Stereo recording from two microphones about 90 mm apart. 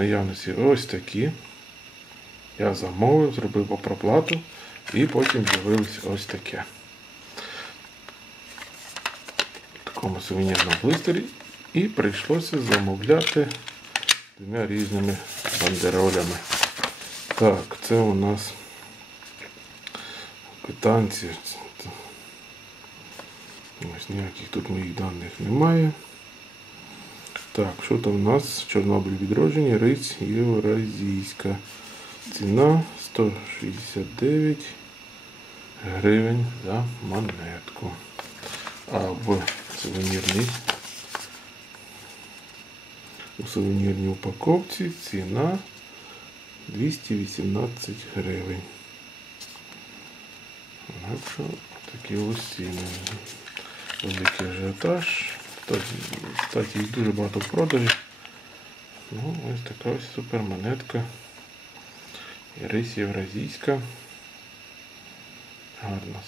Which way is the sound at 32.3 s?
25° right (ahead or behind).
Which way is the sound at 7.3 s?
5° right (ahead or behind).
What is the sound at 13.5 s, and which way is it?
Typing, 5° left (ahead or behind).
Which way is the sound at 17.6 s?
10° right (ahead or behind).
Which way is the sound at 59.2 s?
5° right (ahead or behind).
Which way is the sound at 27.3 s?
20° right (ahead or behind).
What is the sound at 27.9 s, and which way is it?
Speech, 20° right (ahead or behind).